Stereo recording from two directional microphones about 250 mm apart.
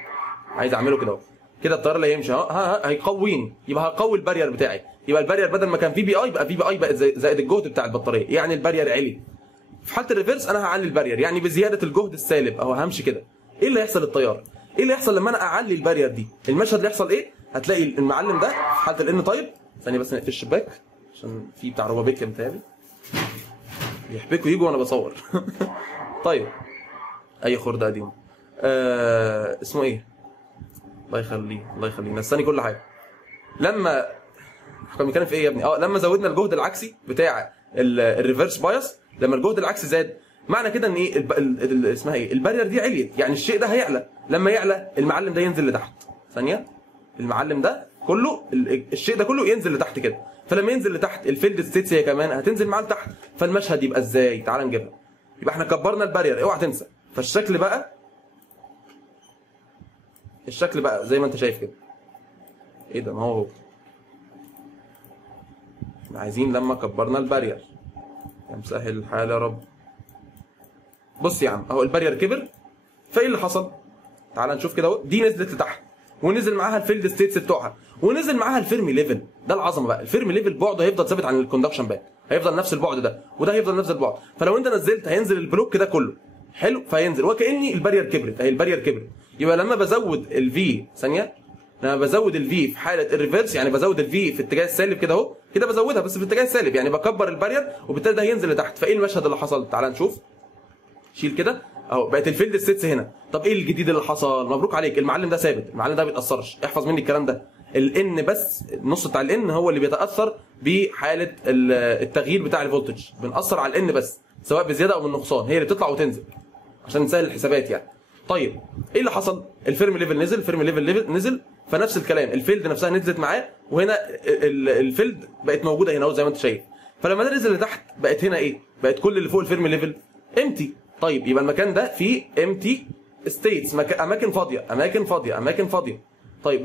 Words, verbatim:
عايز اعمله كده اهو كده التيار اللي هيمشي اهو ها هيقويني، يبقى هقوي البارير بتاعي، يبقى البارير بدل ما كان في بي اي يبقى في بي اي بقت زائد الجهد بتاع البطاريه، يعني البارير علي. في حاله الريفرس انا هعلي البارير يعني بزياده الجهد السالب اهو همشي كده. ايه اللي هيحصل للتيار؟ ايه اللي هيحصل لما انا اعلي البارير دي؟ المشهد اللي يحصل ايه؟ هتلاقي المعلم ده في حاله الان تايب، ثانيه بس نقفل الشباك عشان في بتاع روبابيكيا متهيألي يحبكوا يجوا وانا بصور. طيب اي خرده قديمه آه اسمه ايه؟ الله يخليه الله يخليه نساني كل حاجه. لما كنا بنتكلم في ايه يا ابني؟ اه لما زودنا الجهد العكسي بتاع الريفرس بايس، لما الجهد العكسي زاد معنى كده ان ايه ال ال اسمها ايه؟ البارير دي عليت، يعني الشيء ده هيعلى، لما يعلى المعلم ده ينزل لتحت. ثانيه المعلم ده كله الشيء ده كله ينزل لتحت كده، فلما ينزل لتحت الفيلد ستيتس هي كمان هتنزل معاه لتحت، فالمشهد يبقى ازاي؟ تعال نجيبها. يبقى احنا كبرنا البارير اوعى تنسى، فالشكل بقى الشكل بقى زي ما انت شايف كده. ايه ده؟ ما هو هو احنا عايزين لما كبرنا البارير يا مسهل الحال يا رب. بص يا عم اهو البارير كبر، فايه اللي حصل؟ تعال نشوف كده اهو، دي نزلت لتحت ونزل معاها الفيلد ستيتس بتوعها ونزل معاها الفيرمي ليفل. ده العظمه بقى، الفيرمي ليفل بعده هيفضل ثابت عن الكوندكشن باند، هيفضل نفس البعد ده وده هيفضل نفس البعد، فلو انت نزلت هينزل البلوك ده كله حلو، فهينزل وكاني البارير كبرت اهي البارير كبرت. يبقى لما بزود الفي ثانيه لما بزود الفي في حاله الريفرس يعني بزود الفي في اتجاه السالب كده اهو كده بزودها بس في اتجاه السالب، يعني بكبر البارير وبالتالي ده هينزل لتحت. فايه المشهد اللي حصل؟ تعال نشوف. شيل كده اهو بقت الفيلد ستيتس هنا. طب ايه الجديد اللي حصل؟ مبروك عليك، المعلم ده ثابت، المعلم ده ما بيتاثرش. احفظ مني الكلام ده، الان بس النص بتاع الان هو اللي بيتاثر بحاله التغيير بتاع الفولتج، بنأثر على الان بس سواء بزياده او بالنقصان، هي اللي بتطلع وتنزل عشان نسهل الحسابات يعني. طيب ايه اللي حصل؟ الفيرم ليفل نزل، الفيرم ليفل نزل، فنفس الكلام الفيلد نفسها نزلت معاه، وهنا الفيلد بقت موجوده هنا اهو زي ما انت شايف. فلما ده نزل لتحت بقت هنا ايه؟ بقت كل اللي فوق الفيرم ليفل امتي. طيب يبقى المكان ده فيه امتي ستيتس، اماكن فاضيه اماكن فاضيه اماكن فاضيه. طيب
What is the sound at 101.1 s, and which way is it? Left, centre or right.
Speech, centre.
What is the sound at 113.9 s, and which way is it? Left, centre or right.
A man's voice, centre.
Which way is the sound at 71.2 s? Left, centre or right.
Centre.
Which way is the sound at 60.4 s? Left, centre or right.
Centre.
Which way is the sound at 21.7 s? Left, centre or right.
Centre.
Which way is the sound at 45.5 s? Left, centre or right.
Centre.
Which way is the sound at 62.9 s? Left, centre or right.
Centre.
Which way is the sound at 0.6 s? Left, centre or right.
Centre.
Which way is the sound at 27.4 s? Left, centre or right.
Centre.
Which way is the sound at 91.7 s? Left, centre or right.
Centre.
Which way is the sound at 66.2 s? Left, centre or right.
Centre.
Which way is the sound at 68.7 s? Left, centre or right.
Centre.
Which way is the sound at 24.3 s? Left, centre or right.
Centre.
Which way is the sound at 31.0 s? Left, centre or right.
Centre.